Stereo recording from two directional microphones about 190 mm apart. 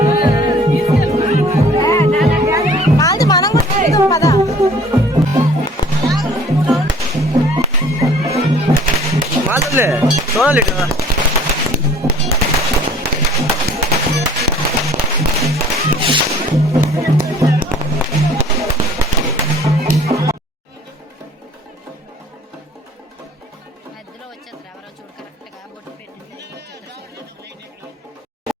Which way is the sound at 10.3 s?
5° right (ahead or behind).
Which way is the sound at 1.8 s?
15° left (ahead or behind).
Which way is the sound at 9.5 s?
10° right (ahead or behind).